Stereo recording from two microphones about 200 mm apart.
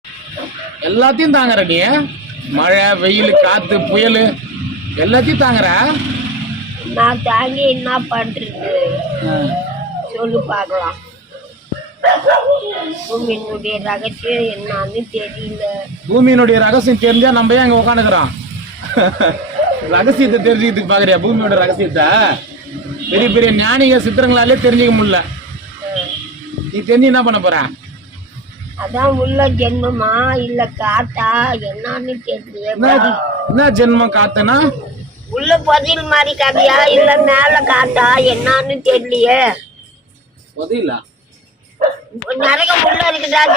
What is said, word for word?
எல்லாத்தையும் தாங்குற நீ, மழை வெயில் காத்து புயல் எல்லாத்தையும் தாங்குற. நான் தாங்கி என்ன பண்றது சொல்லு பார்க்கலாம். பூமியினுடைய ரகசியம் என்னன்னு தெரியல. பூமியினுடைய ரகசியம் தெரிஞ்சா நம்ம ஏன் அங்க உட்காந்துக்கிறோம்? ரகசியத்தை தெரிஞ்சுக்கிறதுக்கு பாக்குறியா? பூமியோட ரகசியத்தை பெரிய பெரிய ஞானிக சித்திரங்களாலே தெரிஞ்சுக்க முடியல. நீ தெரிஞ்சு என்ன பண்ண போற? அதான் உள்ள ஜென்மமா இல்ல காத்தா என்னன்னு தெரியல. என்ன ஜென்மம் காத்தனா? உள்ள பதில் மாதிரி கதையா இல்ல மேல காத்தா என்னன்னு தெரியலையே. பதிலா நரகம் உள்ள இருக்குதா?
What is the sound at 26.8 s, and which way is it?
A man's voice, 85° right.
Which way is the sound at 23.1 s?
75° right (ahead or behind).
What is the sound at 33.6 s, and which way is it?
A man's voice, 75° right (ahead or behind).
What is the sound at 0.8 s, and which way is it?
A man's voice, 70° right (ahead or behind).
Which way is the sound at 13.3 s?
Centre (ahead or behind).